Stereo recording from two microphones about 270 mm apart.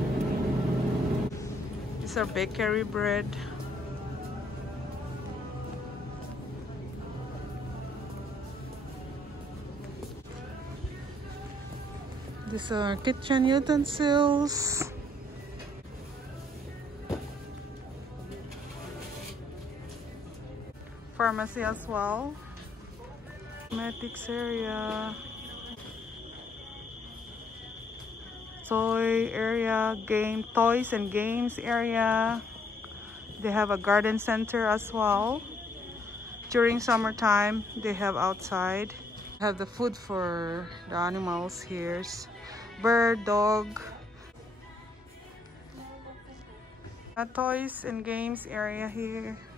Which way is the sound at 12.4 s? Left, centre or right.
Centre.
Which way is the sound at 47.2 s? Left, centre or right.
Centre.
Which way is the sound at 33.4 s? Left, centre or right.
Centre.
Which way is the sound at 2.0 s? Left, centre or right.
Centre.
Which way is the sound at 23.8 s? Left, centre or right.
Centre.